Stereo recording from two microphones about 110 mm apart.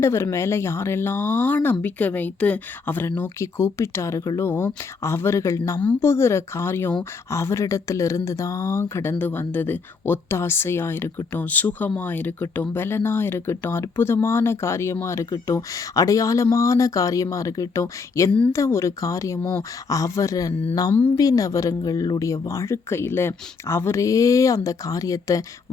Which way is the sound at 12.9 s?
20° left (ahead or behind).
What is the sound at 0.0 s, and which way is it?
A woman's voice, 25° left (ahead or behind).